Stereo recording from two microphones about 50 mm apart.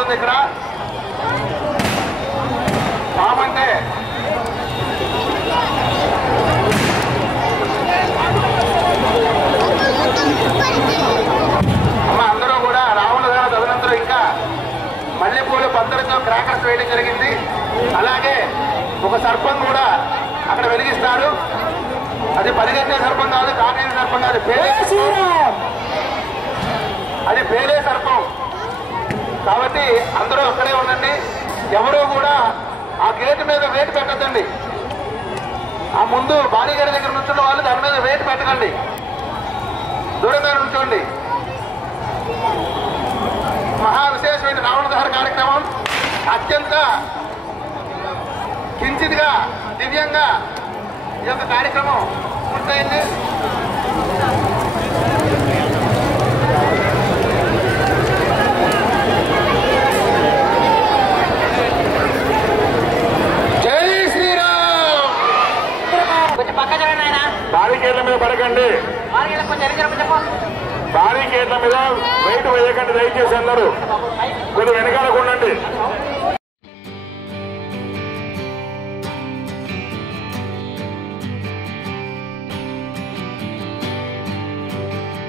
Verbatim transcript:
దగ్గర సామంతే అమ్మ అందరూ కూడా రాముల గారు తదనంతరం ఇంకా మల్లెపూలు పద్దరితో క్రాకర్స్ వేయడం జరిగింది. అలాగే ఒక సర్పం కూడా అక్కడ వెలిగిస్తారు. అది పరిగెత్తే సర్పం కాదు, కాకేసి సర్పం కాదు, పేరే అది పేరే సర్పం. కాబట్టి అందరూ అక్కడే ఉండండి. ఎవరూ కూడా ఆ గేటు మీద వేటు పెట్టద్దండి. ఆ ముందు బాడీగారి దగ్గర నుంచున్న వాళ్ళు దాని మీద వేటు పెట్టకండి, దూరంగా నుంచోండి. మహా విశేషమైన రావణ దహన కార్యక్రమం అత్యంత కించిత్గా దివ్యంగా ఈ యొక్క కార్యక్రమం పూర్తయింది. జై శ్రీరామ్. కొంచెం పక్క జరగండి ఆయన. బారికేడ్ల మీద పడకండి, బారికేడ్ల మీద వెయిట్ వేయకండి దయచేసి అందరూ. కొద్దిగా వెనకాలకు ఉండండి.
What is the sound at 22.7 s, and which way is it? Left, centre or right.
A man's voice, right.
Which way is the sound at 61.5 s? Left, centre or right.
Centre.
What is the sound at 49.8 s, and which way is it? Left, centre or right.
Speech, right.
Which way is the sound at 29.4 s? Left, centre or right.
Right.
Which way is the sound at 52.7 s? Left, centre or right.
Right.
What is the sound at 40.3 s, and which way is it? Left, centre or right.
A man's voice, right.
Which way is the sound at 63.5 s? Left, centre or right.
Right.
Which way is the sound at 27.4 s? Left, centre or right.
Right.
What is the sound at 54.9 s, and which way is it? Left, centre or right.
Run, centre.